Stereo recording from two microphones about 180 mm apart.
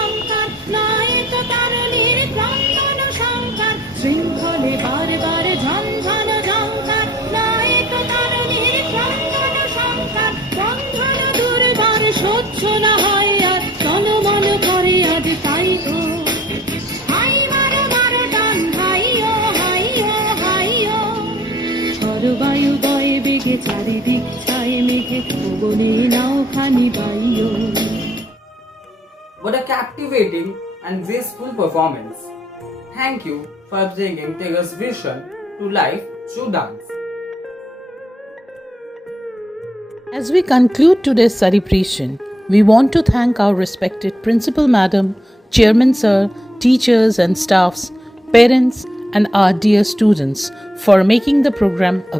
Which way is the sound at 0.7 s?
25° right (ahead or behind).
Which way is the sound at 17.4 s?
25° right (ahead or behind).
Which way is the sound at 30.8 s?
15° right (ahead or behind).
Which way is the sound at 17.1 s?
25° right (ahead or behind).